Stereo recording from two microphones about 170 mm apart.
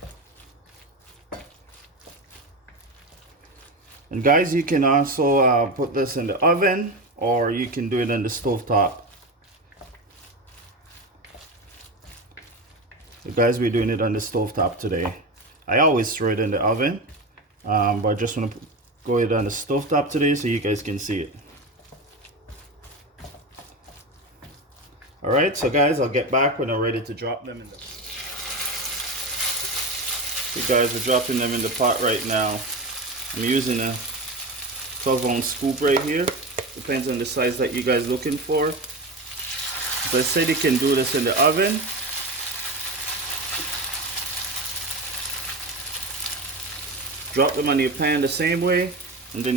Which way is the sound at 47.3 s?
70° right (ahead or behind).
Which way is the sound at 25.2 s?
50° right (ahead or behind).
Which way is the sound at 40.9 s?
70° right (ahead or behind).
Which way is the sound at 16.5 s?
55° right (ahead or behind).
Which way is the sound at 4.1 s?
55° right (ahead or behind).